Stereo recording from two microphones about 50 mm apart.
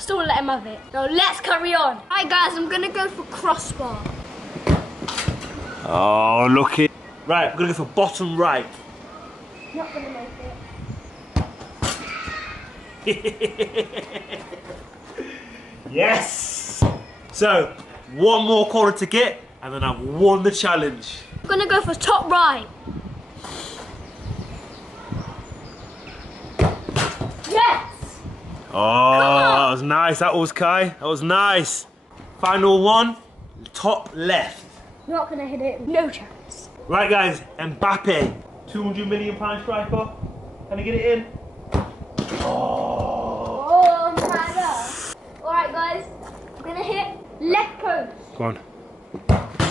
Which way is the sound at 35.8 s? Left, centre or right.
Centre.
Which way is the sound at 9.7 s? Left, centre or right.
Centre.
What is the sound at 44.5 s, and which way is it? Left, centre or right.
Snake, centre.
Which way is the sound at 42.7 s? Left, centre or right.
Centre.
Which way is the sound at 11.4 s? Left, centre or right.
Centre.